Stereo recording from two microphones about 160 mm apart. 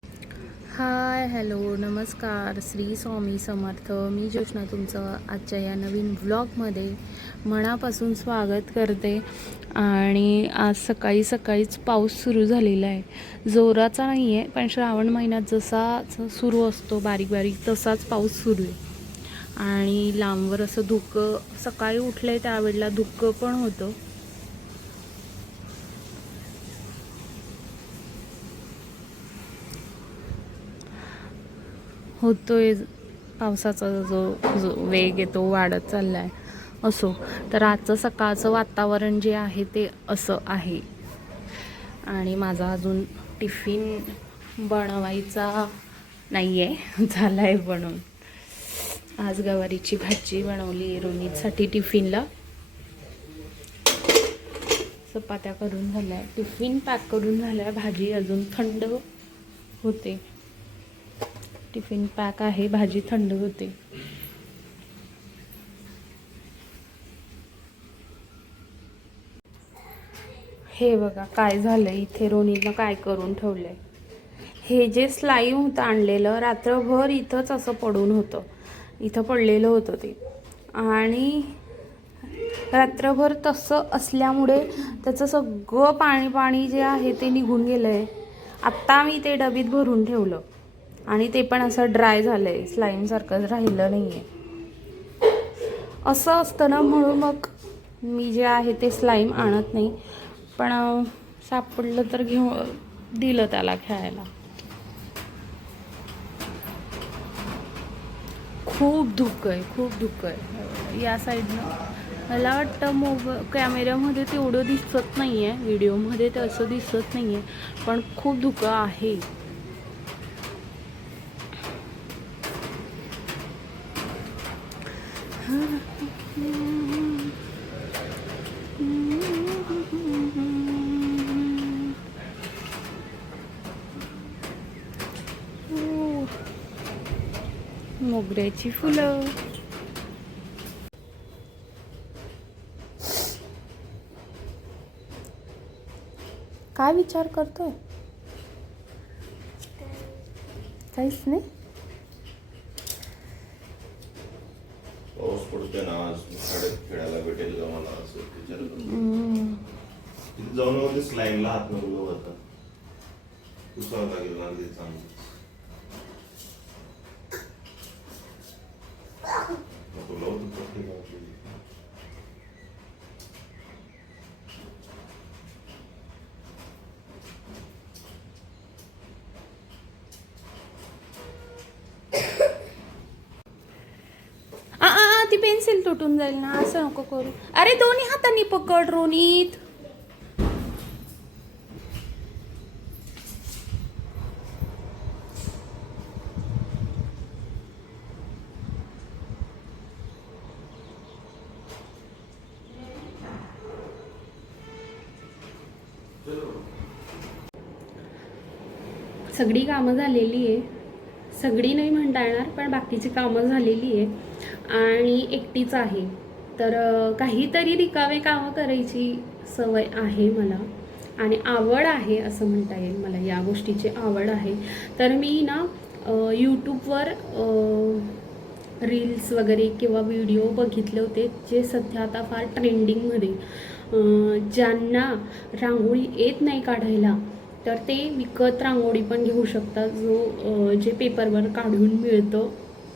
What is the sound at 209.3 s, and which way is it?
A woman's voice, 10° right (ahead or behind).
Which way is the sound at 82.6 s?
10° right (ahead or behind).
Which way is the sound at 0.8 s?
20° right (ahead or behind).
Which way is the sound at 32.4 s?
5° right (ahead or behind).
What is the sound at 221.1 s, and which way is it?
A woman's voice, 5° right (ahead or behind).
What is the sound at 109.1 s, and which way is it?
Speech, 5° right (ahead or behind).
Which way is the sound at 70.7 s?
Centre (ahead or behind).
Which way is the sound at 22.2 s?
10° right (ahead or behind).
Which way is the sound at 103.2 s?
Centre (ahead or behind).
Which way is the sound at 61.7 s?
10° right (ahead or behind).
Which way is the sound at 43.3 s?
10° right (ahead or behind).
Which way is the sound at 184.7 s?
15° right (ahead or behind).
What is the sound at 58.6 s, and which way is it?
Speech, centre (ahead or behind).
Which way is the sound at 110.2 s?
20° right (ahead or behind).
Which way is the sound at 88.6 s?
10° right (ahead or behind).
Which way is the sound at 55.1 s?
Centre (ahead or behind).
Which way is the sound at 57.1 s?
10° right (ahead or behind).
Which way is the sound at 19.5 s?
5° right (ahead or behind).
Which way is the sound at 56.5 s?
30° right (ahead or behind).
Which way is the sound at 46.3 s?
10° right (ahead or behind).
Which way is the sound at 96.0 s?
10° right (ahead or behind).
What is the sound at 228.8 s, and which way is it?
A woman's voice, 10° right (ahead or behind).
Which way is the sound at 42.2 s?
30° right (ahead or behind).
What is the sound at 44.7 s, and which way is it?
Speech, centre (ahead or behind).